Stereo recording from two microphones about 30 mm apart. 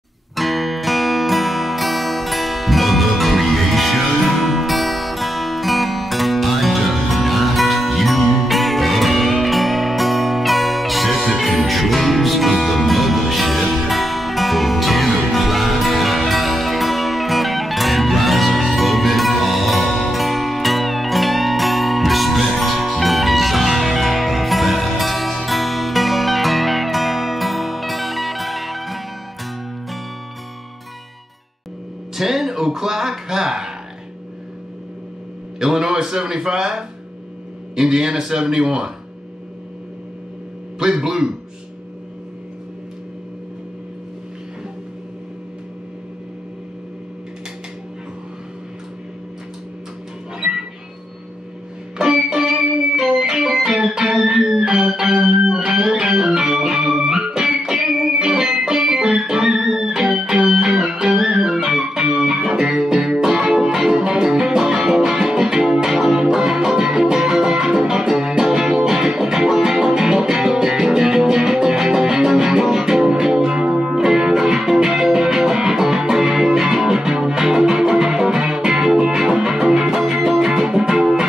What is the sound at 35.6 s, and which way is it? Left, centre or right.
Speech, centre.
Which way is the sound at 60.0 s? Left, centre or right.
Right.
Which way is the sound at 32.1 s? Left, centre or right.
Centre.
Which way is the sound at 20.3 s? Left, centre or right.
Centre.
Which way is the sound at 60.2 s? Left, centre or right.
Centre.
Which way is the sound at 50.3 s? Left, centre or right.
Right.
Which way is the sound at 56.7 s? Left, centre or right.
Right.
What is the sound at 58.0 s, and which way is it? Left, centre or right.
Organ, right.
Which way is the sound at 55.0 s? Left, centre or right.
Right.